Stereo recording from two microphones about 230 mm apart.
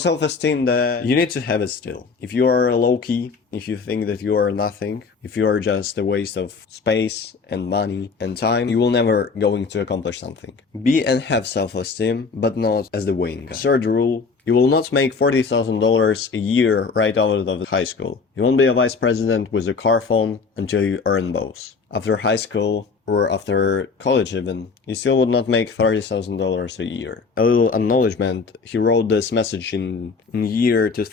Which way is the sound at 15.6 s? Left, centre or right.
Left.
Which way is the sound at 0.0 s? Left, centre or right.
Left.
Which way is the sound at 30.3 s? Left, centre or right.
Left.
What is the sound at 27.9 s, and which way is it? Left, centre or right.
Speech, left.